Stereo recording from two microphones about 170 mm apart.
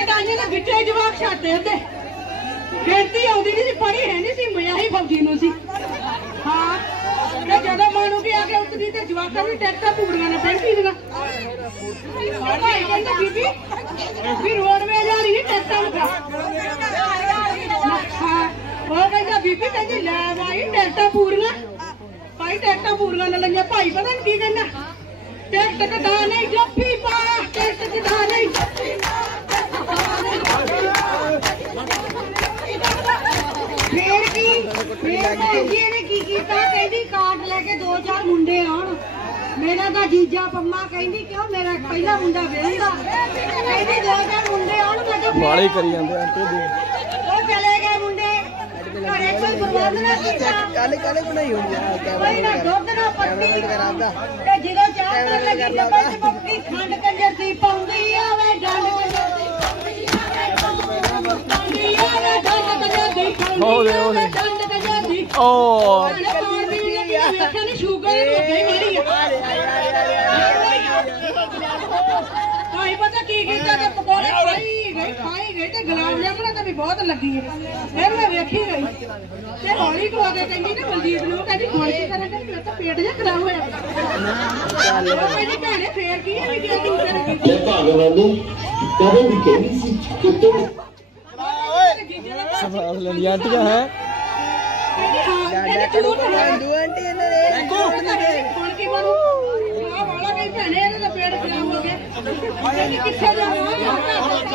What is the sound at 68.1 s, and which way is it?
Speech, 60° left (ahead or behind).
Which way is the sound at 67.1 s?
50° left (ahead or behind).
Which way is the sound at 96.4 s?
55° left (ahead or behind).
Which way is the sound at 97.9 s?
90° left.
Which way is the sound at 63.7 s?
5° right (ahead or behind).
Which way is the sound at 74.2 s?
50° left (ahead or behind).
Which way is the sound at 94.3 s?
50° left (ahead or behind).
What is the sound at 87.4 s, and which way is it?
Speech, 40° right (ahead or behind).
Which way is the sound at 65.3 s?
Centre (ahead or behind).